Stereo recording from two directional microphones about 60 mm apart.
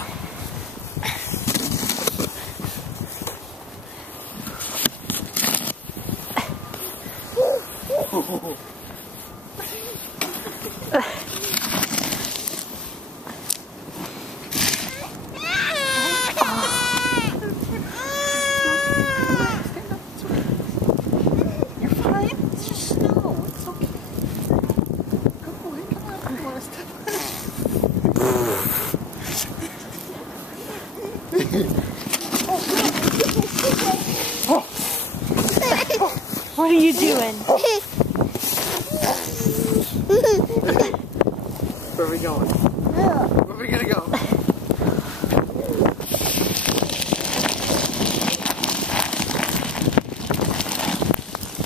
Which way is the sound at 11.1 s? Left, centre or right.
Left.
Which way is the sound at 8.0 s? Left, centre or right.
Left.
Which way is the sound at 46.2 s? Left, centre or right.
Left.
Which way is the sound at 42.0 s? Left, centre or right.
Left.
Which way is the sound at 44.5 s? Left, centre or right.
Left.